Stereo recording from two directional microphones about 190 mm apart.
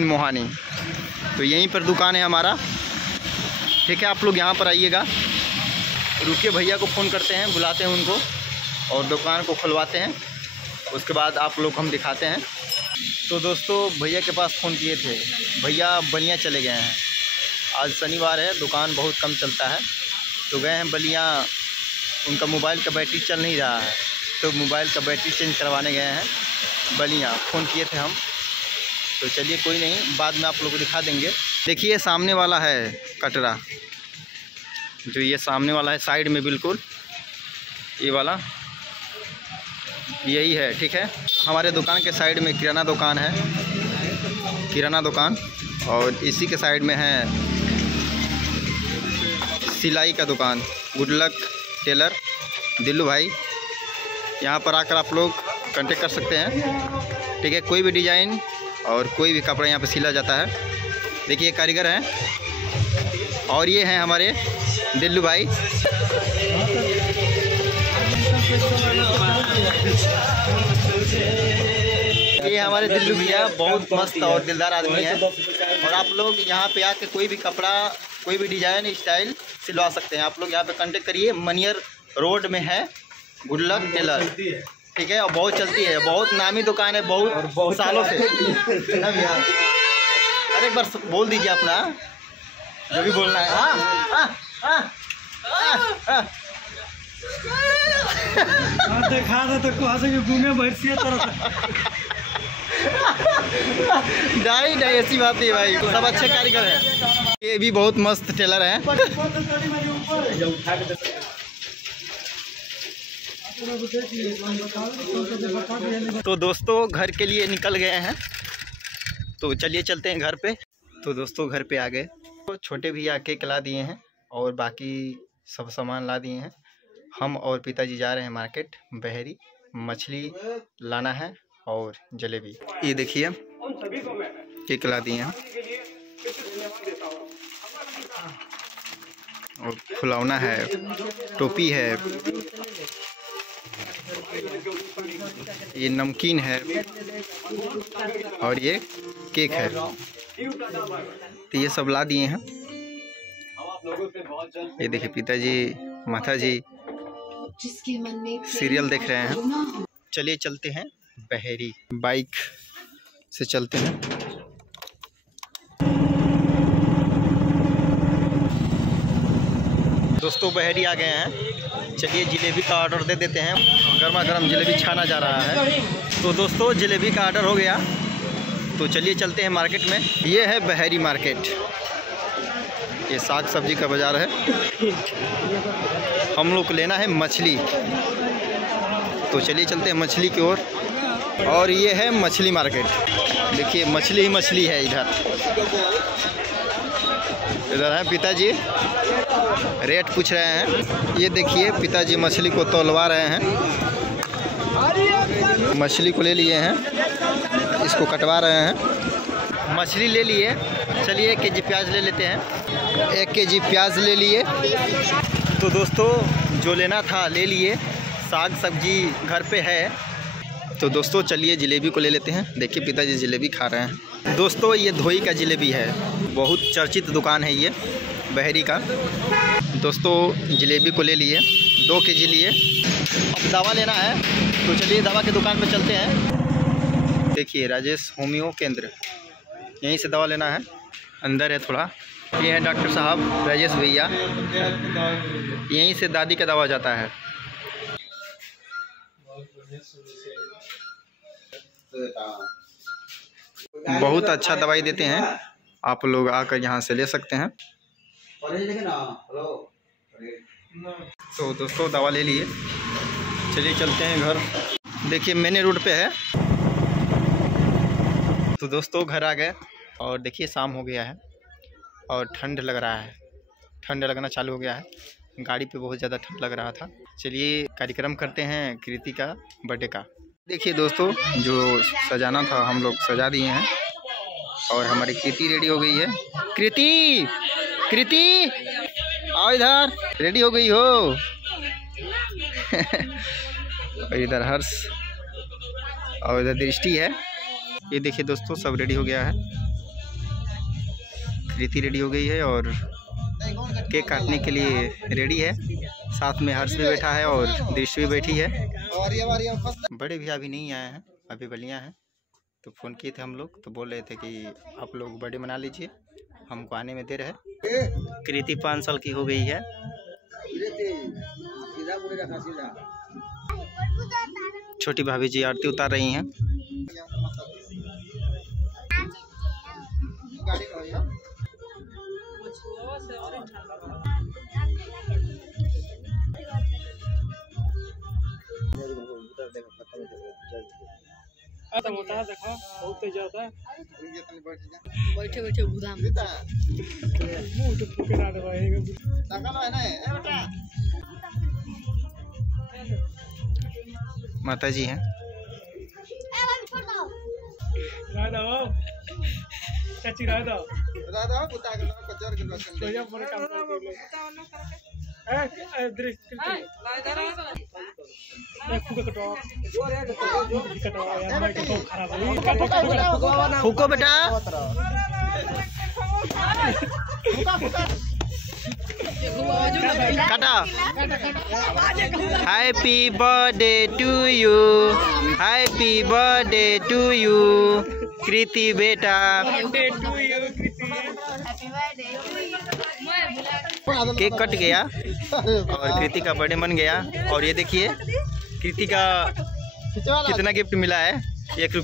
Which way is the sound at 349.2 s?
70° right (ahead or behind).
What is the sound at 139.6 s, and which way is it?
Speech, centre (ahead or behind).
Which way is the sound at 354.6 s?
Centre (ahead or behind).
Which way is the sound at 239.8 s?
10° right (ahead or behind).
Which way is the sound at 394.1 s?
Centre (ahead or behind).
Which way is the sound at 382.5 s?
5° right (ahead or behind).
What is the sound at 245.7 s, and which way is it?
Speech, 10° right (ahead or behind).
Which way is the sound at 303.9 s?
5° left (ahead or behind).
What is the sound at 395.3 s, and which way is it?
Speech, 25° left (ahead or behind).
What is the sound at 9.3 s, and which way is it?
Speech, 5° right (ahead or behind).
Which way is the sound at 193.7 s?
Centre (ahead or behind).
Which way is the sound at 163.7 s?
45° left (ahead or behind).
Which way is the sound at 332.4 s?
60° right (ahead or behind).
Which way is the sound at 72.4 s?
Centre (ahead or behind).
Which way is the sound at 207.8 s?
Centre (ahead or behind).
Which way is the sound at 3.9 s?
5° right (ahead or behind).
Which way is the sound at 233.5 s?
Centre (ahead or behind).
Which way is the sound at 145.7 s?
5° right (ahead or behind).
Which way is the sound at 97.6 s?
10° right (ahead or behind).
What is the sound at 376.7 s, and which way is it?
Snicker, 40° right (ahead or behind).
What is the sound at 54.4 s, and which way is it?
Speech, 5° left (ahead or behind).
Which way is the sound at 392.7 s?
55° right (ahead or behind).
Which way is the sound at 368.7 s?
50° right (ahead or behind).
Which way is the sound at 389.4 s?
45° right (ahead or behind).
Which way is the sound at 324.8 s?
Centre (ahead or behind).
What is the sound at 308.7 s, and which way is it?
Speech, 60° right (ahead or behind).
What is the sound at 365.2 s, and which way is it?
A man's voice, 60° right (ahead or behind).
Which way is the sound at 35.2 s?
10° right (ahead or behind).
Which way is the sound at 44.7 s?
5° right (ahead or behind).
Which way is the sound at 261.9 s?
5° right (ahead or behind).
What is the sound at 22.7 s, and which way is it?
Speech, centre (ahead or behind).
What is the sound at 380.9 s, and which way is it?
Speech, 45° right (ahead or behind).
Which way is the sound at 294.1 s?
5° right (ahead or behind).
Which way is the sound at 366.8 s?
40° right (ahead or behind).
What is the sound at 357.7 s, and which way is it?
Music, 60° right (ahead or behind).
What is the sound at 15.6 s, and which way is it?
Speech, centre (ahead or behind).